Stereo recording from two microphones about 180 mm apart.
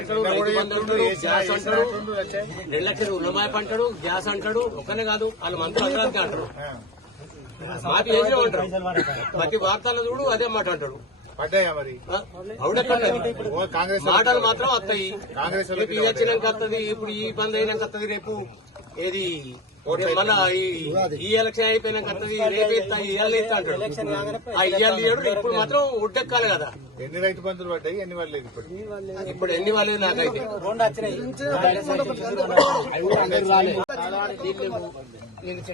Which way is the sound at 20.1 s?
20° left (ahead or behind).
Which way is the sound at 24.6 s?
20° left (ahead or behind).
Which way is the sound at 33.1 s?
35° left (ahead or behind).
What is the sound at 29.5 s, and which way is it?
A man's voice, 20° left (ahead or behind).